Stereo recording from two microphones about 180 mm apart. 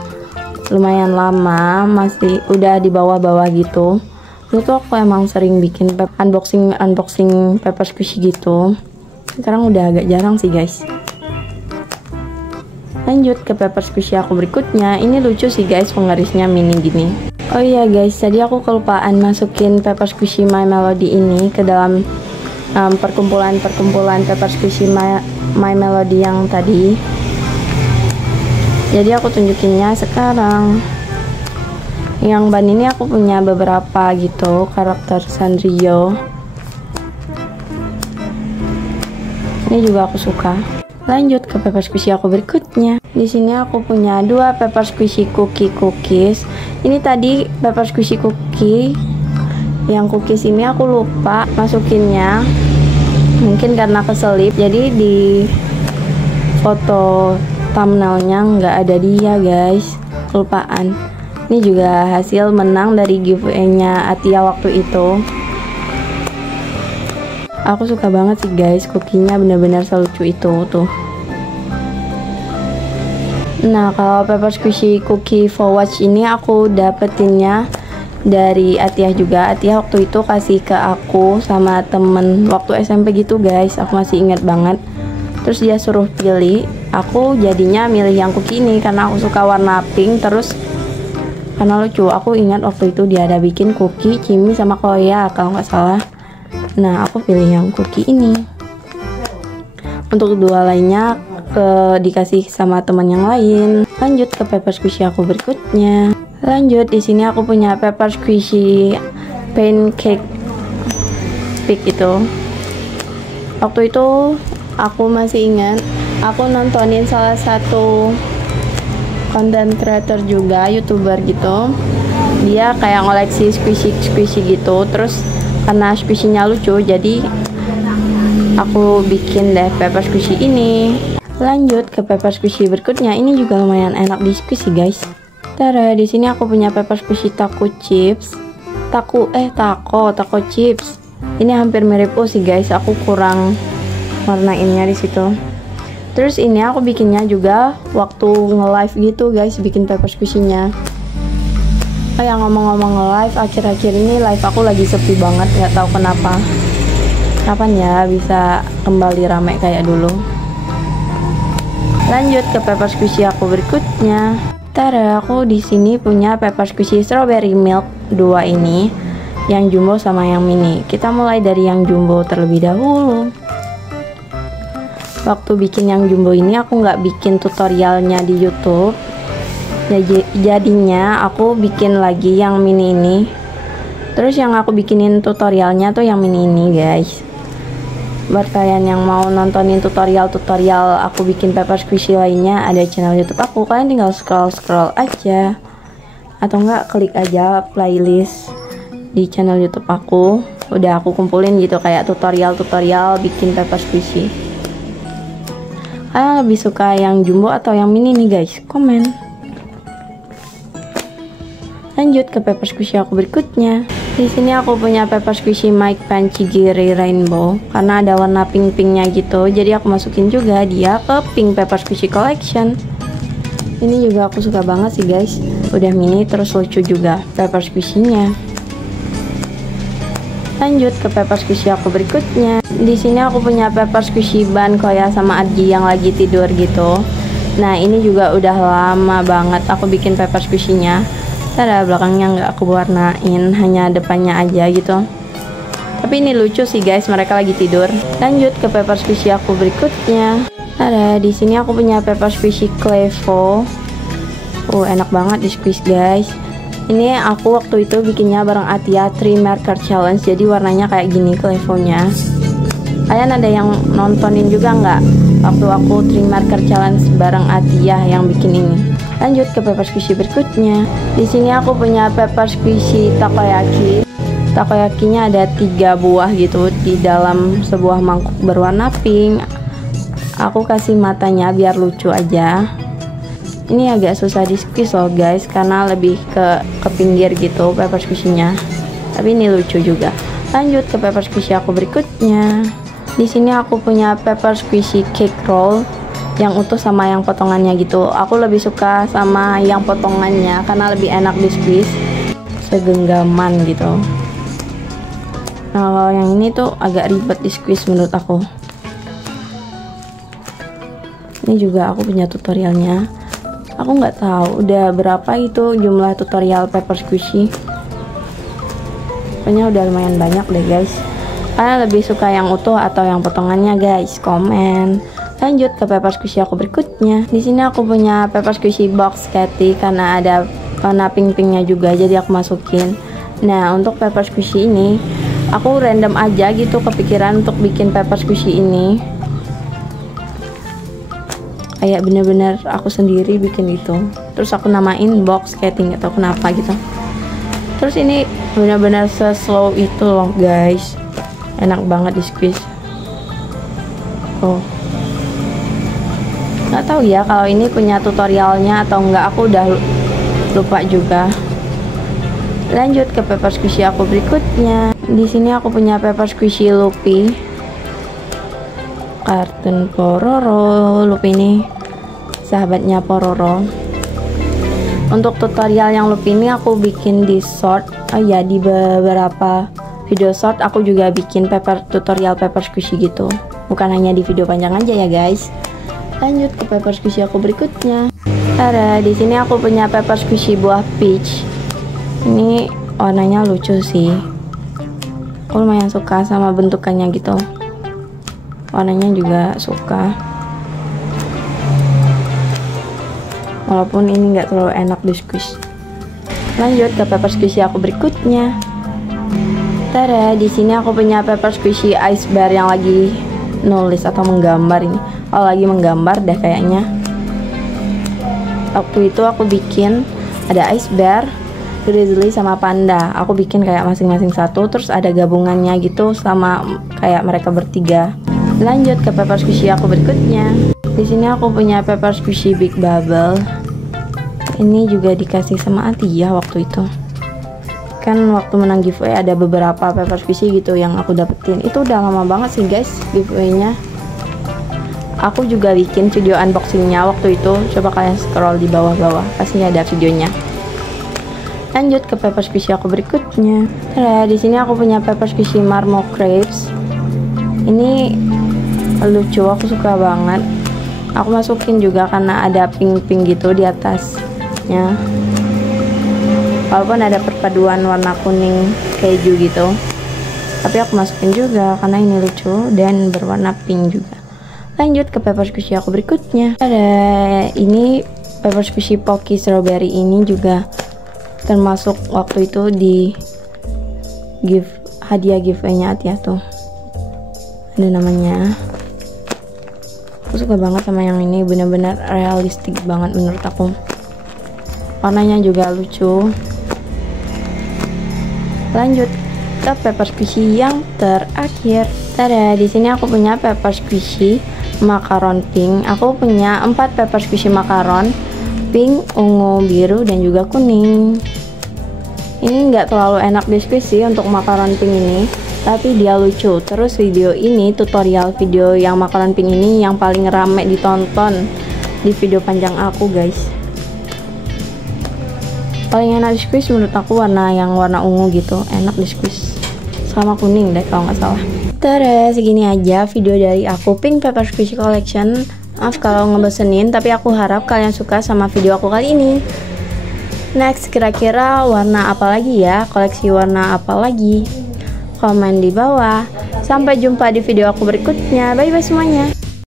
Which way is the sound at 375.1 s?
Centre (ahead or behind).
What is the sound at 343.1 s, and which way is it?
Speech, 15° left (ahead or behind).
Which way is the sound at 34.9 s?
15° right (ahead or behind).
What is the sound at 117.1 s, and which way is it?
Speech, 35° right (ahead or behind).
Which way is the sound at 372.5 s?
5° right (ahead or behind).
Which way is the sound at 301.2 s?
5° right (ahead or behind).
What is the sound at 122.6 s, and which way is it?
A woman's voice, 5° right (ahead or behind).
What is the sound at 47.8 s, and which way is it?
Speech, 5° right (ahead or behind).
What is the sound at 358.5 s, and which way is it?
Speech, centre (ahead or behind).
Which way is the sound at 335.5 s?
5° right (ahead or behind).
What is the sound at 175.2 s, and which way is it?
A woman's voice, 5° right (ahead or behind).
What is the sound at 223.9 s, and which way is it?
Speech, 20° right (ahead or behind).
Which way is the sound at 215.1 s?
5° right (ahead or behind).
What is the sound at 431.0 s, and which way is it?
A woman's voice, 5° right (ahead or behind).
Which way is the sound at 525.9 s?
5° right (ahead or behind).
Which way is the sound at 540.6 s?
Centre (ahead or behind).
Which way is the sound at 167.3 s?
Centre (ahead or behind).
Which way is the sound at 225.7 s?
5° right (ahead or behind).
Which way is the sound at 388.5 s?
5° right (ahead or behind).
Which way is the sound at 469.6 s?
5° left (ahead or behind).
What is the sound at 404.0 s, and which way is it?
Speech, 5° left (ahead or behind).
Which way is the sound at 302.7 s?
Centre (ahead or behind).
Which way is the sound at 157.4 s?
5° right (ahead or behind).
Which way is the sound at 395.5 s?
Centre (ahead or behind).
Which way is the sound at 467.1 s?
10° left (ahead or behind).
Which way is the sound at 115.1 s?
25° right (ahead or behind).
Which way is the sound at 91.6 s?
Centre (ahead or behind).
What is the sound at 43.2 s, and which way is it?
Speech, 25° right (ahead or behind).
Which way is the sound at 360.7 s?
5° right (ahead or behind).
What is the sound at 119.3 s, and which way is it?
Speech, 40° right (ahead or behind).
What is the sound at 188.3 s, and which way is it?
A woman's voice, 5° right (ahead or behind).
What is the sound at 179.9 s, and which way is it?
A woman's voice, 5° right (ahead or behind).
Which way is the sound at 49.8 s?
20° right (ahead or behind).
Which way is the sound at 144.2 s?
Centre (ahead or behind).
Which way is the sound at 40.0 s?
5° right (ahead or behind).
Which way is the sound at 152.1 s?
20° right (ahead or behind).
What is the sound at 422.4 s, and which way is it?
A woman's voice, 10° right (ahead or behind).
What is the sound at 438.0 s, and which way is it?
Speech, centre (ahead or behind).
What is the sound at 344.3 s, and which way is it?
Speech, centre (ahead or behind).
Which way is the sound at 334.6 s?
5° right (ahead or behind).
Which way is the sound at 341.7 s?
Centre (ahead or behind).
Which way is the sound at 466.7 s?
5° right (ahead or behind).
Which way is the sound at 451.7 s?
5° right (ahead or behind).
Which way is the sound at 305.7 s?
15° right (ahead or behind).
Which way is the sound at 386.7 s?
35° right (ahead or behind).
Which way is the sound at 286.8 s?
Centre (ahead or behind).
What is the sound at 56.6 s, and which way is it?
Speech, centre (ahead or behind).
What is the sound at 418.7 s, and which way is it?
A woman's voice, centre (ahead or behind).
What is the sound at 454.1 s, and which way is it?
A woman's voice, 5° right (ahead or behind).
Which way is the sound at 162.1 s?
Centre (ahead or behind).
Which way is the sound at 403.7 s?
5° right (ahead or behind).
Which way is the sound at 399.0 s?
5° right (ahead or behind).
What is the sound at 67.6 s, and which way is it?
Speech, 5° right (ahead or behind).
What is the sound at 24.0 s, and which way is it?
Speech, 20° right (ahead or behind).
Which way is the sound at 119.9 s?
30° right (ahead or behind).